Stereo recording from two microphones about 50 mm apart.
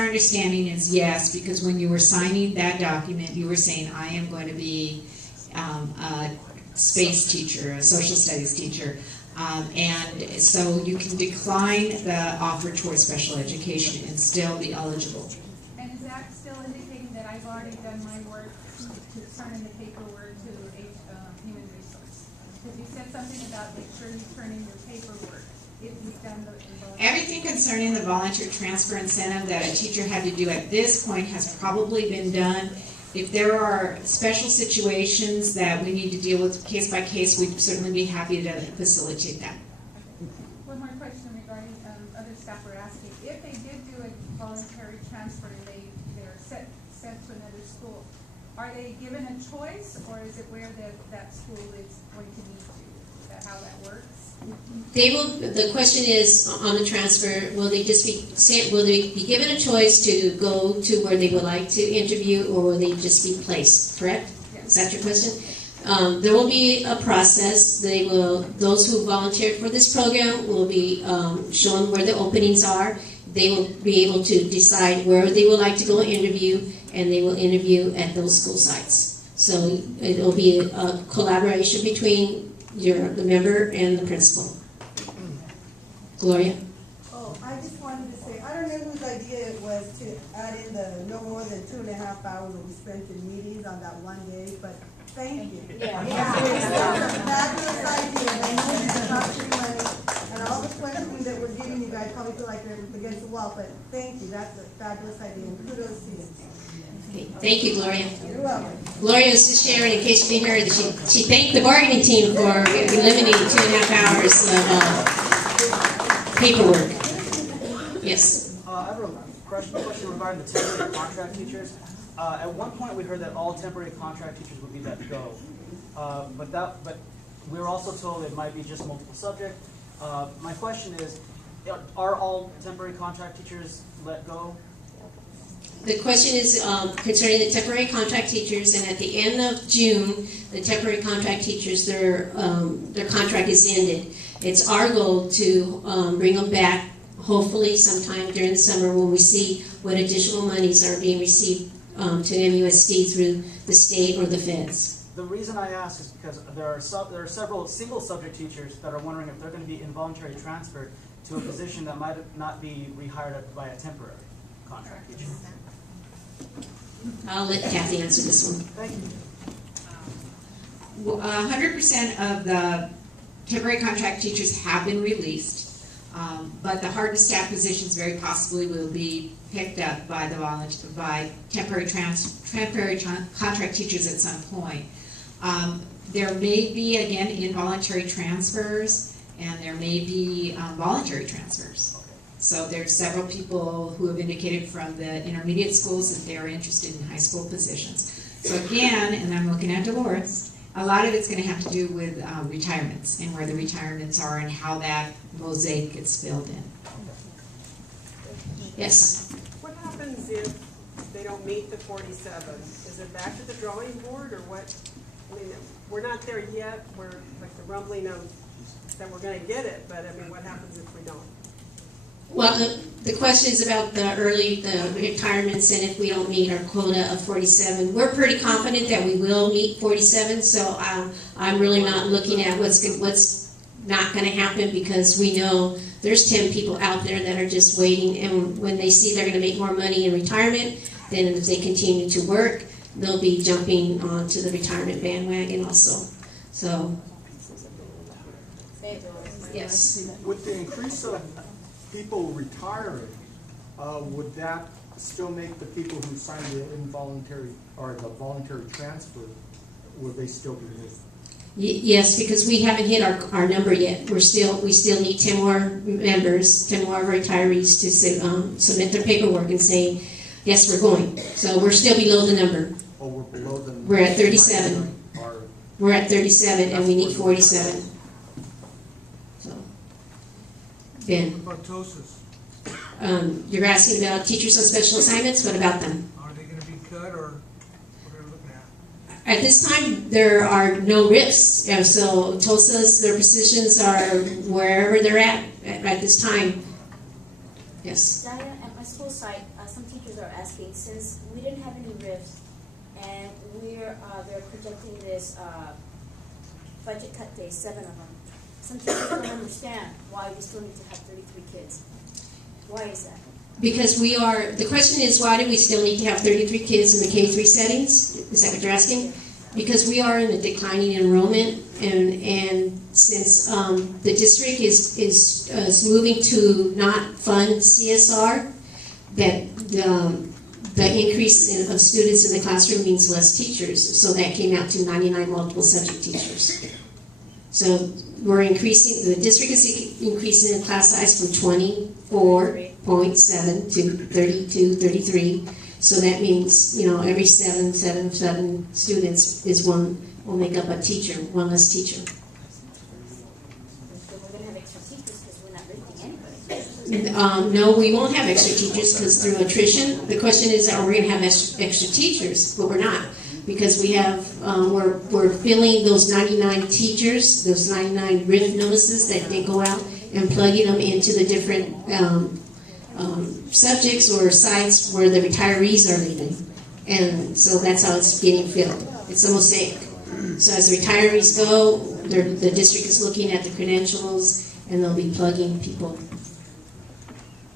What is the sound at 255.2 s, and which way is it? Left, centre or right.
Speech, left.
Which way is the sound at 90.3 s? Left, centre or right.
Left.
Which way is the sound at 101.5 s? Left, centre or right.
Left.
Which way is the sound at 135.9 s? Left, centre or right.
Right.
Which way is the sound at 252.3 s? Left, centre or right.
Left.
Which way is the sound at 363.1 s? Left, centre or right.
Right.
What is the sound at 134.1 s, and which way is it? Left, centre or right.
Speech, left.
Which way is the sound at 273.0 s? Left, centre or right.
Left.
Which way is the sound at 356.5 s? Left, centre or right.
Left.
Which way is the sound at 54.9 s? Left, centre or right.
Right.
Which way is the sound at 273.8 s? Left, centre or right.
Right.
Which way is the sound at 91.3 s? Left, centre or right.
Left.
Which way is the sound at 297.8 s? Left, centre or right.
Right.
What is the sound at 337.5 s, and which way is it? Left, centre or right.
A woman's voice, right.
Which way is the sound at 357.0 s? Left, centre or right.
Right.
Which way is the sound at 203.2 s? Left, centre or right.
Centre.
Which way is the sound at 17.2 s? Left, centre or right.
Left.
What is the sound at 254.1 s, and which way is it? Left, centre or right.
Speech, left.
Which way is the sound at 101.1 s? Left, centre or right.
Left.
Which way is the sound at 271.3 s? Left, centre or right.
Right.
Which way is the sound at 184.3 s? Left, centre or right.
Centre.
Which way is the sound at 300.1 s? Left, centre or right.
Right.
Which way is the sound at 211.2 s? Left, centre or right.
Left.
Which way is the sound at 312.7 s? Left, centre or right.
Right.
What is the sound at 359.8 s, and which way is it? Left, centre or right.
A woman's voice, centre.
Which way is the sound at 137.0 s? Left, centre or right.
Right.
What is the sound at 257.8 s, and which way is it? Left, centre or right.
Speech, left.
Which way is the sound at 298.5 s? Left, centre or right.
Right.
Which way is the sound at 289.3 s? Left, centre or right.
Right.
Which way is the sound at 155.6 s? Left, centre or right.
Left.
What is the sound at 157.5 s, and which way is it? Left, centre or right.
Speech, left.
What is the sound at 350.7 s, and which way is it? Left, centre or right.
Speech, right.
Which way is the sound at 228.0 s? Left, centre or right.
Right.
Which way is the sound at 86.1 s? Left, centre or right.
Right.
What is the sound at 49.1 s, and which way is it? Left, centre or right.
A woman's voice, left.